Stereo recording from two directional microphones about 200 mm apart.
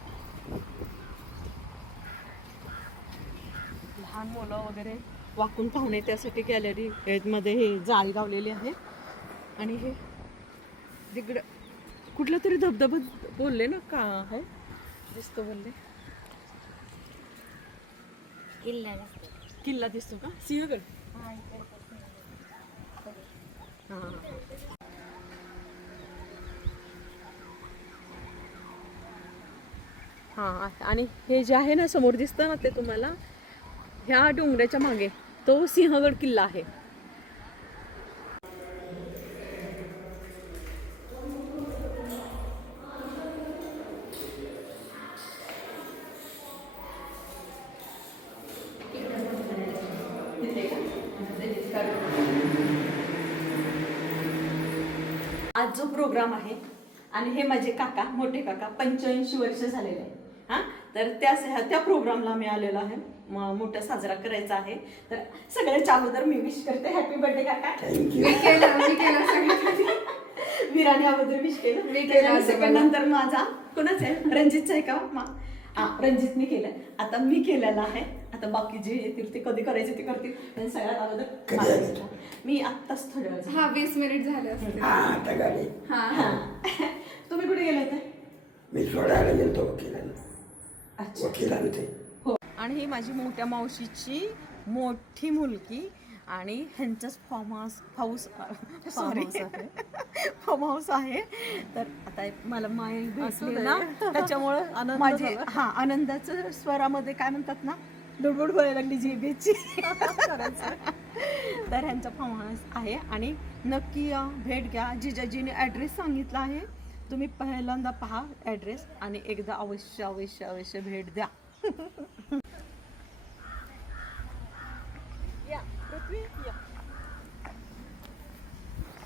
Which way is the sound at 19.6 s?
90° right.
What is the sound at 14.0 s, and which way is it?
Speech, 25° left (ahead or behind).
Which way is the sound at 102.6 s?
Centre (ahead or behind).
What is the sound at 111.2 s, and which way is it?
A woman's voice, 15° right (ahead or behind).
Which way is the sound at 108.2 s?
10° right (ahead or behind).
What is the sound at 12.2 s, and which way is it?
Speech, 35° left (ahead or behind).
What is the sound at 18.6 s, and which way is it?
Speech, 30° right (ahead or behind).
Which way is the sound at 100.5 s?
15° right (ahead or behind).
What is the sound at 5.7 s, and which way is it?
Speech, 35° left (ahead or behind).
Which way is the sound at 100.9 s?
Centre (ahead or behind).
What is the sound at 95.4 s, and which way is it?
A woman's voice, 15° right (ahead or behind).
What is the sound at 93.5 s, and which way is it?
Speech, 20° right (ahead or behind).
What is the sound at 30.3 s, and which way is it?
Speech, 10° left (ahead or behind).